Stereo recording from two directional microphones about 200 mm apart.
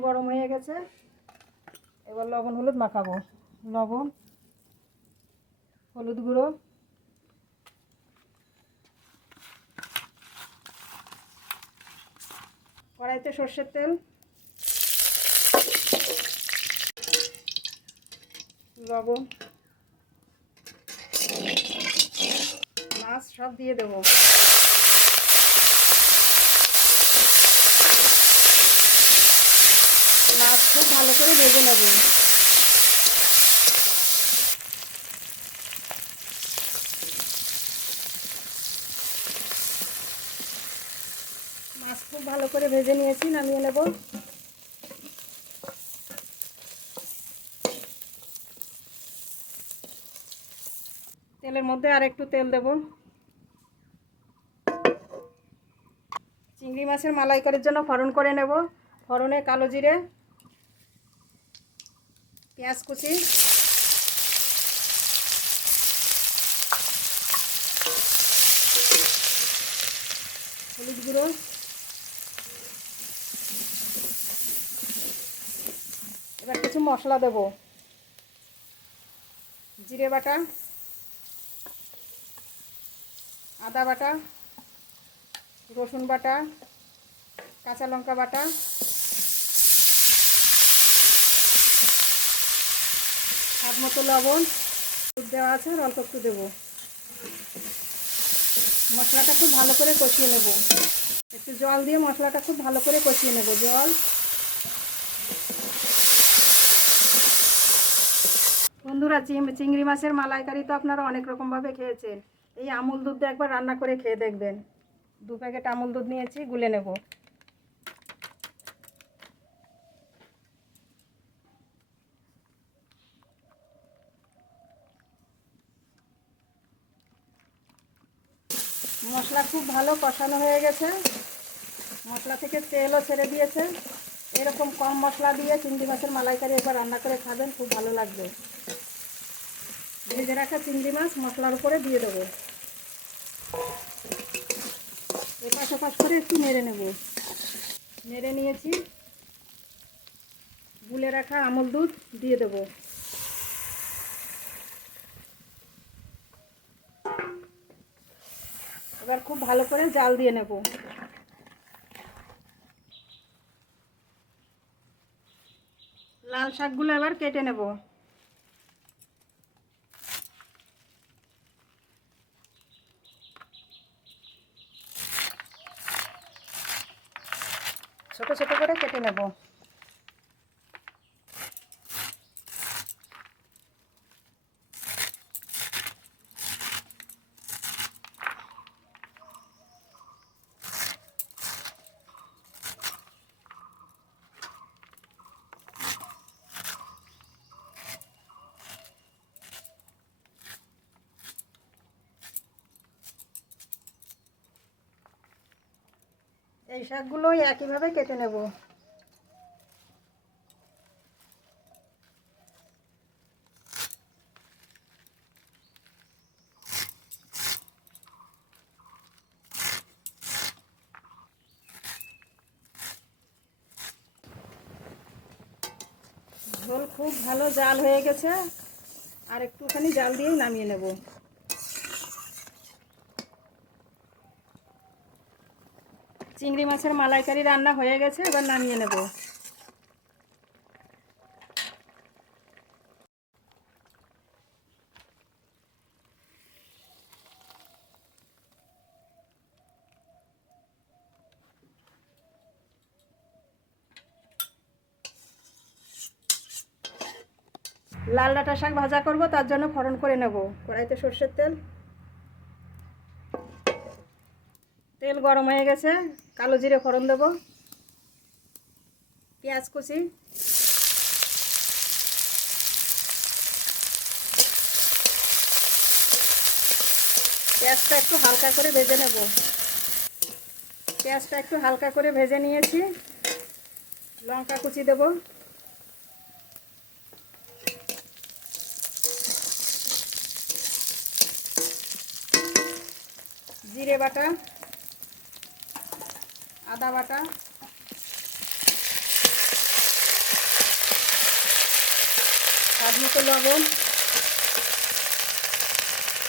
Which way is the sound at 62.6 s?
40° left (ahead or behind).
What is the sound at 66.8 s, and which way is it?
Stir, 5° right (ahead or behind).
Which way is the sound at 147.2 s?
10° right (ahead or behind).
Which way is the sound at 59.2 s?
45° left (ahead or behind).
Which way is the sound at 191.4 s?
15° right (ahead or behind).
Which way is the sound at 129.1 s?
40° left (ahead or behind).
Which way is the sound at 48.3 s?
20° right (ahead or behind).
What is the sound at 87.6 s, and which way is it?
Stir, 40° left (ahead or behind).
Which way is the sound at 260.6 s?
50° left (ahead or behind).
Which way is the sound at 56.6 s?
35° left (ahead or behind).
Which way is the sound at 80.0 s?
40° left (ahead or behind).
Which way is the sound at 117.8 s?
20° right (ahead or behind).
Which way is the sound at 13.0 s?
40° left (ahead or behind).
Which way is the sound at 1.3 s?
5° left (ahead or behind).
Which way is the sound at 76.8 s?
20° left (ahead or behind).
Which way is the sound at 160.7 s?
Centre (ahead or behind).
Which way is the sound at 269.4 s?
55° left (ahead or behind).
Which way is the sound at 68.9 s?
15° right (ahead or behind).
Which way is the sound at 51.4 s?
45° left (ahead or behind).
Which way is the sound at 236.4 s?
35° left (ahead or behind).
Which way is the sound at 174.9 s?
10° right (ahead or behind).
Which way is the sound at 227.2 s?
40° left (ahead or behind).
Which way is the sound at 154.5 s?
5° right (ahead or behind).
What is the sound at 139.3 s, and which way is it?
Frying, centre (ahead or behind).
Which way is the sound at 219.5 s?
15° right (ahead or behind).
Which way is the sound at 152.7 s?
Centre (ahead or behind).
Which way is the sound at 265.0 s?
50° left (ahead or behind).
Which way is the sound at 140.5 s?
40° left (ahead or behind).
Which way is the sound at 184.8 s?
10° right (ahead or behind).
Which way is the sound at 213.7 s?
20° right (ahead or behind).